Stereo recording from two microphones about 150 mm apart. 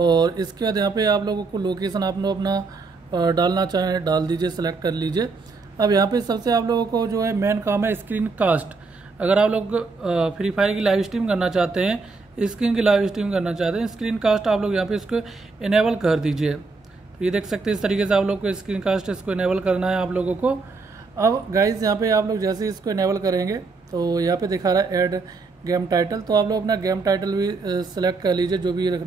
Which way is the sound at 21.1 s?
20° right (ahead or behind).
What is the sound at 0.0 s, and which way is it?
Speech, 25° right (ahead or behind).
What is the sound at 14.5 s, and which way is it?
Speech, 5° right (ahead or behind).